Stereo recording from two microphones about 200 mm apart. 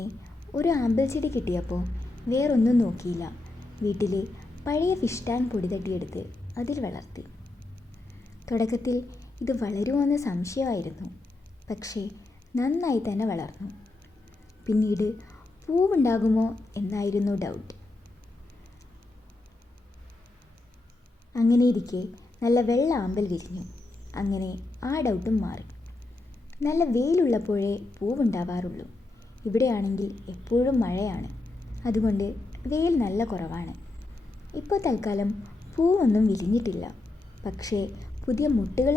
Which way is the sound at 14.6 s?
15° left (ahead or behind).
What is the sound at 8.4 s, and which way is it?
A woman's voice, 15° left (ahead or behind).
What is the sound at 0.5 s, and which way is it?
A woman's voice, 15° left (ahead or behind).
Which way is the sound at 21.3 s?
15° left (ahead or behind).